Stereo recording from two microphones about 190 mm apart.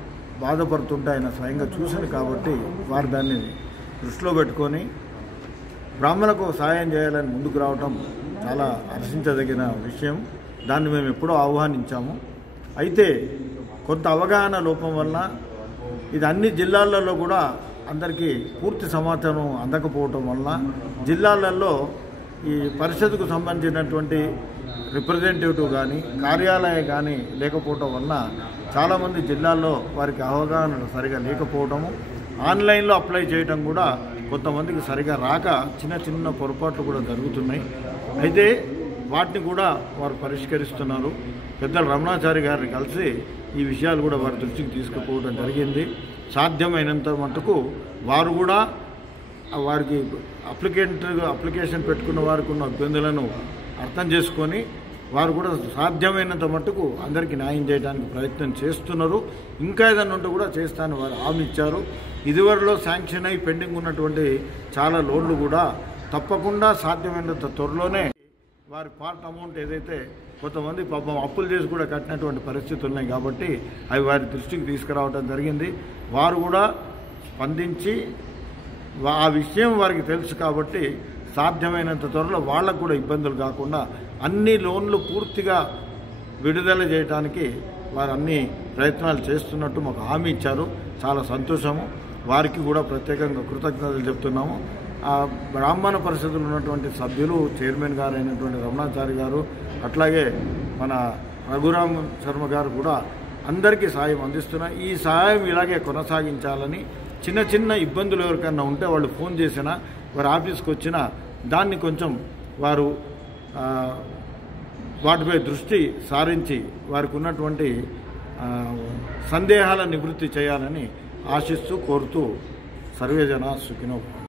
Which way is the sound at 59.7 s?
20° right (ahead or behind).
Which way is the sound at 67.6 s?
Centre (ahead or behind).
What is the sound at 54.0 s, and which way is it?
A man's voice, centre (ahead or behind).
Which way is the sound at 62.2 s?
20° right (ahead or behind).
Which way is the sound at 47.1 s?
15° right (ahead or behind).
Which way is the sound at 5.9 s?
Centre (ahead or behind).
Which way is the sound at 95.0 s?
15° right (ahead or behind).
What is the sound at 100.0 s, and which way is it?
A man's voice, 15° right (ahead or behind).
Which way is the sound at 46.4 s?
Centre (ahead or behind).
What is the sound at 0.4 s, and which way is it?
A man's voice, centre (ahead or behind).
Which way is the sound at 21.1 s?
Centre (ahead or behind).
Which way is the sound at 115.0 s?
Centre (ahead or behind).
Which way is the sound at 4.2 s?
Centre (ahead or behind).